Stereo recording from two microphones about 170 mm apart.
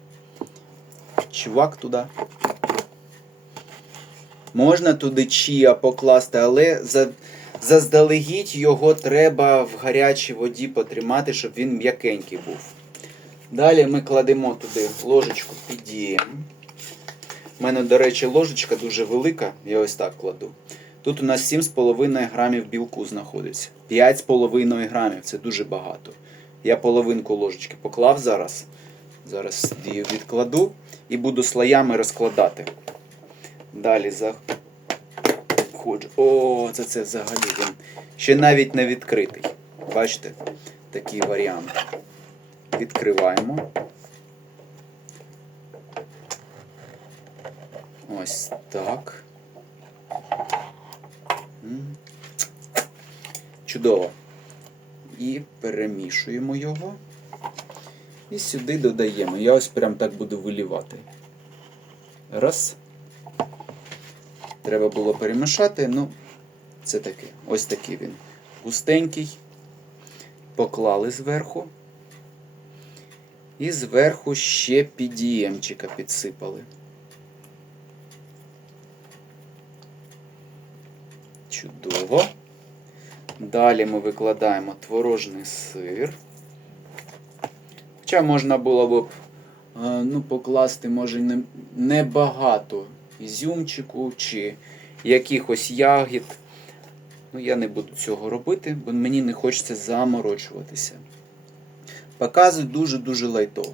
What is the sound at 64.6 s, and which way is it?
Speech, 20° left (ahead or behind).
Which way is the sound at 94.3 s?
20° left (ahead or behind).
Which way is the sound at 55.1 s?
20° left (ahead or behind).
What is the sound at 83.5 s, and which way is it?
A man's voice, 20° left (ahead or behind).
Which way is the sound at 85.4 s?
15° left (ahead or behind).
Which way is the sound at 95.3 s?
50° right (ahead or behind).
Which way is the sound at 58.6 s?
25° left (ahead or behind).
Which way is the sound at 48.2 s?
25° left (ahead or behind).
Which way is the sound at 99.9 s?
20° left (ahead or behind).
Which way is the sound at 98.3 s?
45° right (ahead or behind).